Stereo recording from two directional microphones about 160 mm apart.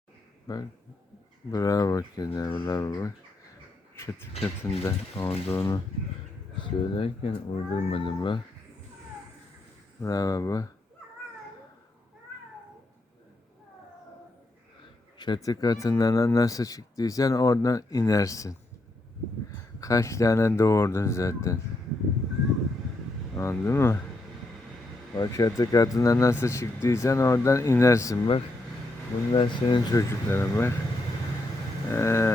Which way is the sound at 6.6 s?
35° left (ahead or behind).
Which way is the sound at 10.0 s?
20° left (ahead or behind).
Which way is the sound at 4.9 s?
15° left (ahead or behind).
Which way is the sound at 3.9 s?
15° left (ahead or behind).